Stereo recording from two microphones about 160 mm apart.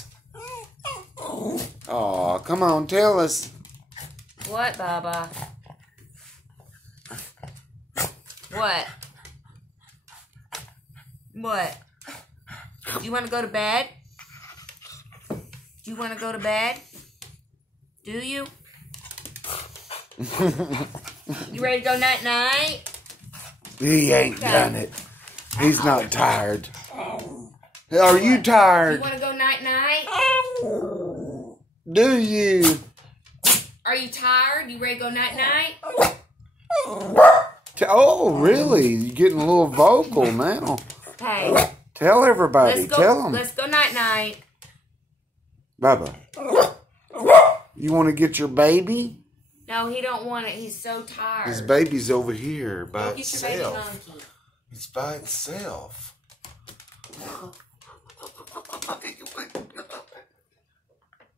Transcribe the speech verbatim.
Oh, come on, tell us. What, Baba? What? What? Do you want to go to bed? Do you want to go to bed? Do you? You ready to go night-night? He ain't okay. done it. He's not tired. Are you tired? You want to go night-night? Do you? Are you tired? You ready to go night-night? Oh, really? You're getting a little vocal now. Hey. Tell everybody. Go, Tell them. Let's go night-night. Bubba. You want to get your baby? No, he don't want it. He's so tired. His baby's over here by go itself. Get your baby monkey. It's by itself.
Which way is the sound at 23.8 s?
10° left (ahead or behind).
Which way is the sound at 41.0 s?
10° left (ahead or behind).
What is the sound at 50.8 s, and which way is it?
Speech, 85° left.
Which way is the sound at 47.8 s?
15° right (ahead or behind).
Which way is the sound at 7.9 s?
20° left (ahead or behind).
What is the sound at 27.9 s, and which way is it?
Speech, 5° left (ahead or behind).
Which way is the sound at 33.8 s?
75° left (ahead or behind).